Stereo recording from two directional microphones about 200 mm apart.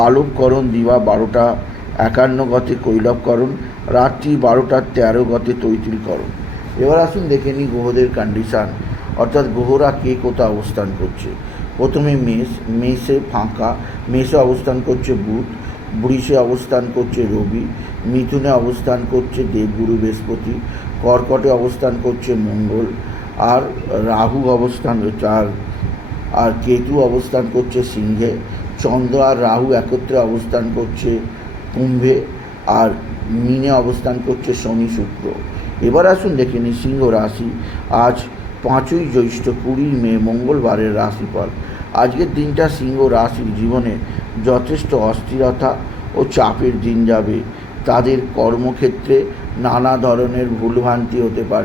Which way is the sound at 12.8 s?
10° right (ahead or behind).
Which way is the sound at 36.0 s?
10° right (ahead or behind).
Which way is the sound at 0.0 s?
Centre (ahead or behind).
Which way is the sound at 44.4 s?
Centre (ahead or behind).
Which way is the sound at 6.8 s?
15° right (ahead or behind).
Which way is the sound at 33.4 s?
20° right (ahead or behind).